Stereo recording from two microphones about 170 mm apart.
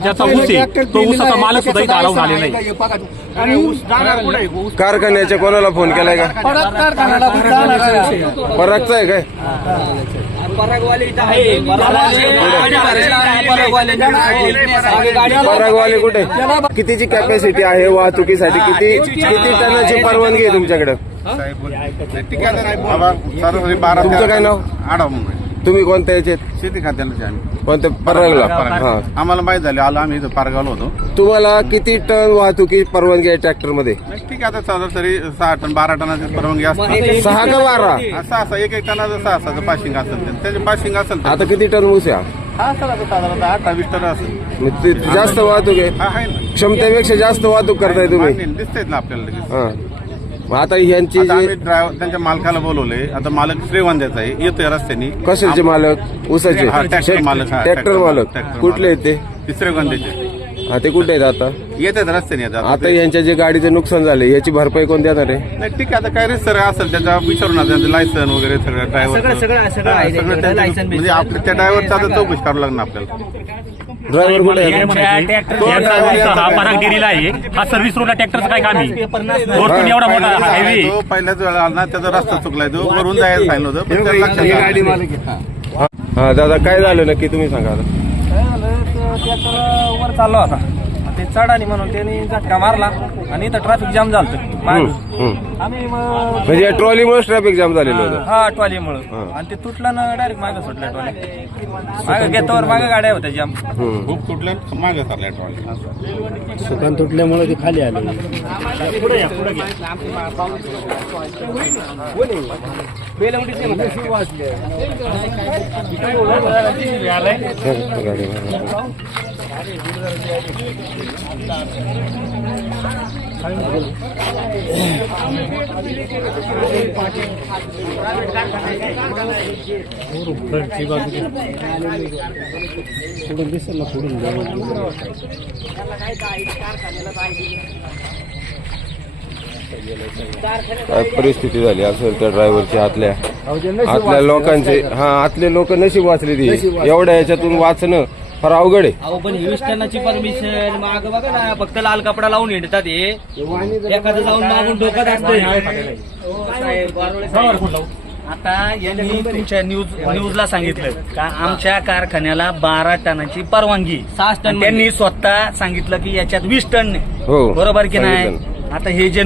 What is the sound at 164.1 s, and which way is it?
A man's voice, 35° left (ahead or behind).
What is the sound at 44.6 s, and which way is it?
Speech, 20° left (ahead or behind).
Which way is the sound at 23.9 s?
20° left (ahead or behind).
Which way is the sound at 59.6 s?
Centre (ahead or behind).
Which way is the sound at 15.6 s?
30° left (ahead or behind).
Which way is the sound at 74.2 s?
35° right (ahead or behind).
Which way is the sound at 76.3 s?
5° right (ahead or behind).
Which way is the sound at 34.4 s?
Centre (ahead or behind).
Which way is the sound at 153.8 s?
35° right (ahead or behind).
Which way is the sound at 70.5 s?
75° right (ahead or behind).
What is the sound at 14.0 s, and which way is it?
Speech, 65° left (ahead or behind).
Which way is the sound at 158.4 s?
10° right (ahead or behind).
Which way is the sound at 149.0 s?
35° right (ahead or behind).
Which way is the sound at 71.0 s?
20° left (ahead or behind).